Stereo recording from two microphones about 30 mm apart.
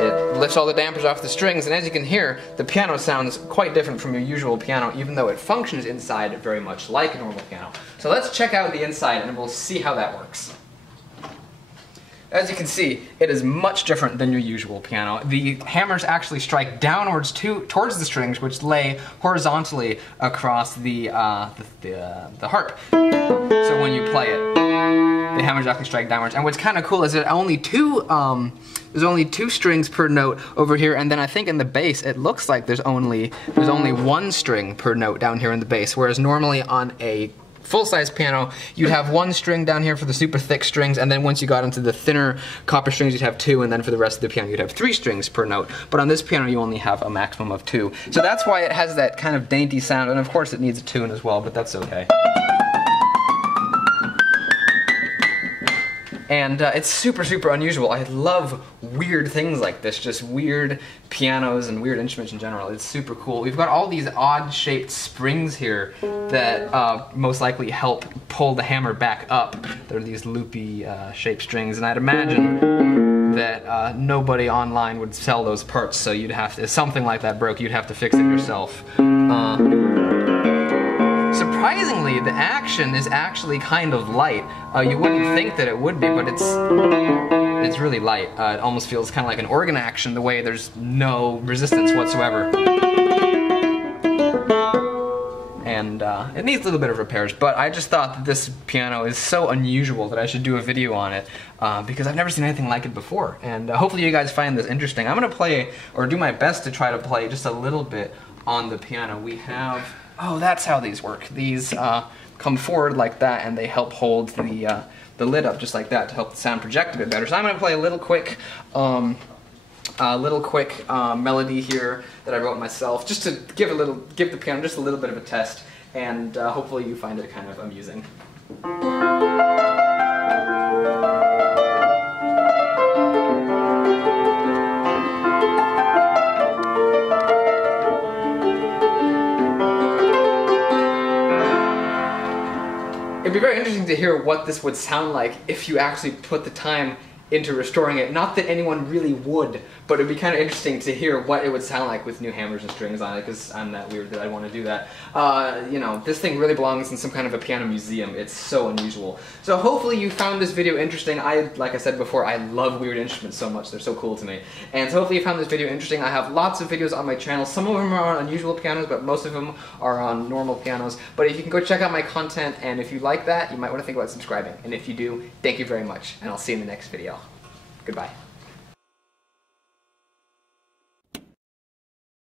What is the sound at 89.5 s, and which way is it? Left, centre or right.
Speech, left.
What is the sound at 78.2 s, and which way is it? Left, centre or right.
Speech, centre.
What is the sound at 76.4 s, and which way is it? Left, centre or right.
Speech, centre.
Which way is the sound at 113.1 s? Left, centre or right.
Centre.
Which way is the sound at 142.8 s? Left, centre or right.
Centre.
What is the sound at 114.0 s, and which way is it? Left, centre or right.
Speech, left.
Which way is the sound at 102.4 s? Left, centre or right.
Centre.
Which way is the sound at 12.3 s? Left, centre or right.
Centre.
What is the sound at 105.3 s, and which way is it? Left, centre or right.
Speech, centre.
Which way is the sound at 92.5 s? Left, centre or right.
Centre.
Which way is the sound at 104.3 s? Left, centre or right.
Left.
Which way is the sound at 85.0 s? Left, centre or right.
Centre.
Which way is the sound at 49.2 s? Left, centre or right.
Centre.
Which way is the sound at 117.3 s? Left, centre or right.
Centre.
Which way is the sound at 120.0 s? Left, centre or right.
Centre.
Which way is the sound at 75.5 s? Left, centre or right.
Left.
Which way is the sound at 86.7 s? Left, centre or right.
Centre.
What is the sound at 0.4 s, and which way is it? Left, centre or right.
Speech, centre.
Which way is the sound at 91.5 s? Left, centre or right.
Centre.